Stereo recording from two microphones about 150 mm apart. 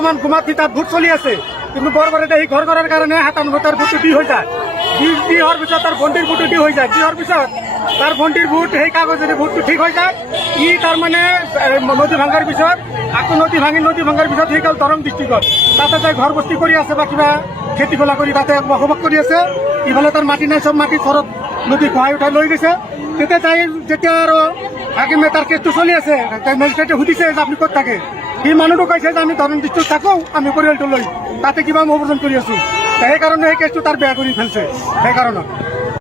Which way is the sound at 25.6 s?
25° right (ahead or behind).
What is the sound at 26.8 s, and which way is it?
Speech, centre (ahead or behind).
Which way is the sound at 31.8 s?
Centre (ahead or behind).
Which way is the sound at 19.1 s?
Centre (ahead or behind).